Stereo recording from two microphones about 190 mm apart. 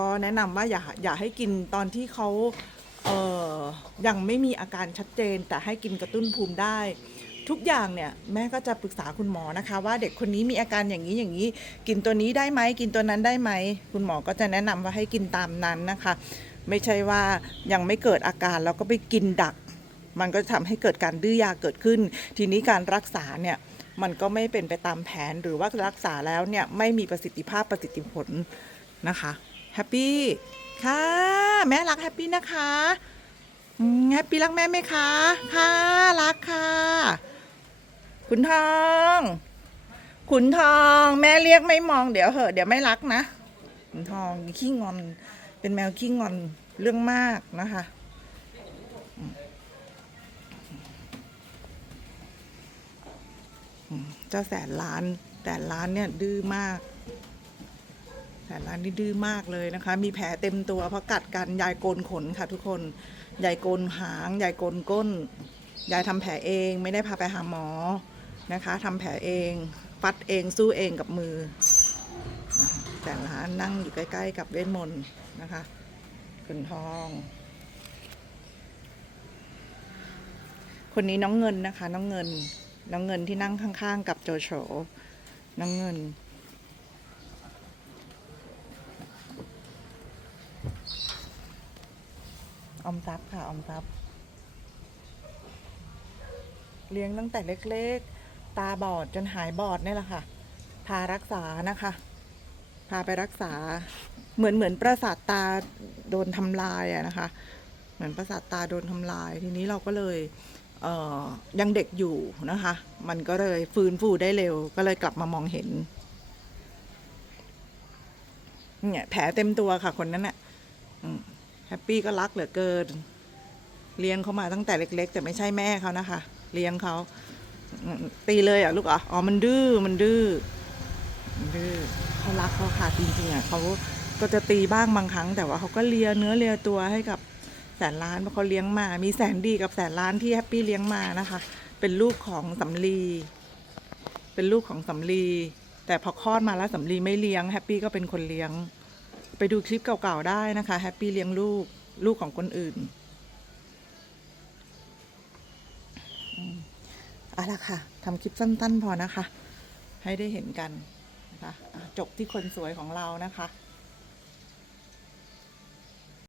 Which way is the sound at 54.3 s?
5° right (ahead or behind).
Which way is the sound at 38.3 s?
5° right (ahead or behind).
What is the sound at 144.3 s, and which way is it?
Speech, centre (ahead or behind).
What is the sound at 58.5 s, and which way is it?
Speech, centre (ahead or behind).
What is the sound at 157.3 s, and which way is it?
A woman's voice, 15° right (ahead or behind).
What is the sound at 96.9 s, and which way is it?
Speech, 10° right (ahead or behind).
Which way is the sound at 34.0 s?
5° right (ahead or behind).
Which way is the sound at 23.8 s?
10° right (ahead or behind).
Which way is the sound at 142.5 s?
5° right (ahead or behind).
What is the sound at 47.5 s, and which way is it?
Speech, 10° right (ahead or behind).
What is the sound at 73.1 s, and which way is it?
Speech, centre (ahead or behind).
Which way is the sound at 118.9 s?
5° right (ahead or behind).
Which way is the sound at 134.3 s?
5° right (ahead or behind).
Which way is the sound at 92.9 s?
5° right (ahead or behind).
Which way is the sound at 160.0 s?
Centre (ahead or behind).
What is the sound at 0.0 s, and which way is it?
A woman's voice, 15° left (ahead or behind).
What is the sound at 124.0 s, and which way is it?
A woman's voice, 5° left (ahead or behind).